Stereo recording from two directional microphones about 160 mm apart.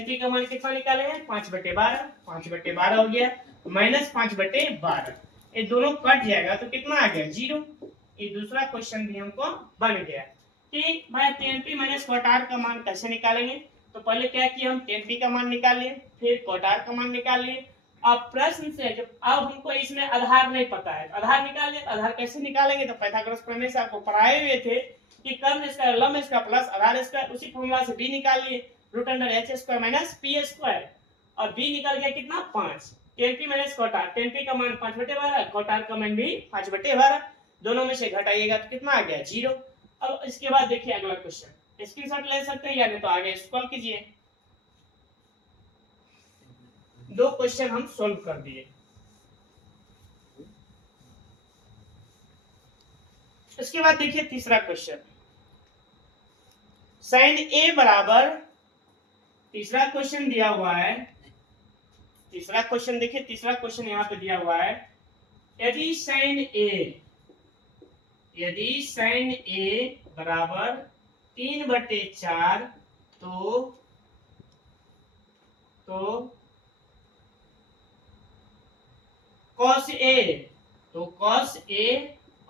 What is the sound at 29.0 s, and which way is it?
A woman's voice, 35° right (ahead or behind).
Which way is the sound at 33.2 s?
20° right (ahead or behind).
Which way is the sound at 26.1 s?
35° right (ahead or behind).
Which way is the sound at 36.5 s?
25° right (ahead or behind).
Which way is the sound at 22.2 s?
35° right (ahead or behind).